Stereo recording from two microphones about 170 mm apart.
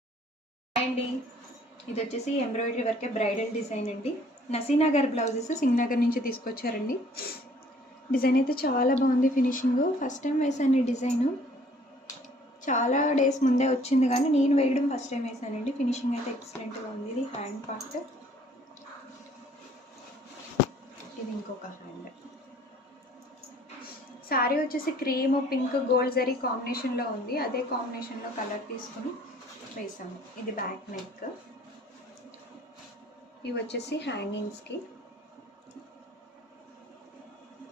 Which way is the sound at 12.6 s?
45° left (ahead or behind).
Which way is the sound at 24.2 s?
60° left (ahead or behind).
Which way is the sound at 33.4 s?
90° left.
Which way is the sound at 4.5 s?
40° left (ahead or behind).